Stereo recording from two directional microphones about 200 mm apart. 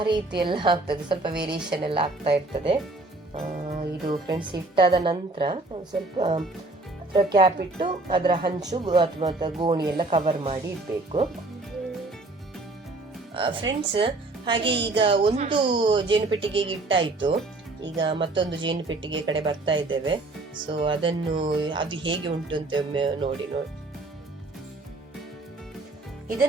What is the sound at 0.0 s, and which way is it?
Speech, 25° right (ahead or behind).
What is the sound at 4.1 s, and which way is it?
Speech, 25° right (ahead or behind).